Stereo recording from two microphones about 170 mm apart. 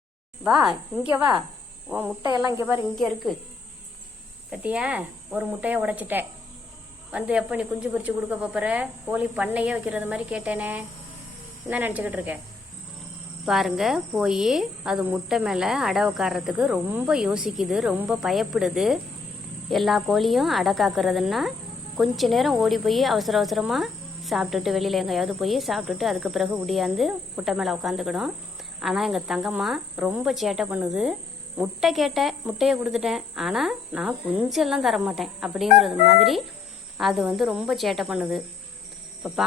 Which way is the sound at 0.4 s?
Centre (ahead or behind).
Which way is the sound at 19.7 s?
Centre (ahead or behind).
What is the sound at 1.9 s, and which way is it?
Speech, 5° right (ahead or behind).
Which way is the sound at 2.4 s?
20° right (ahead or behind).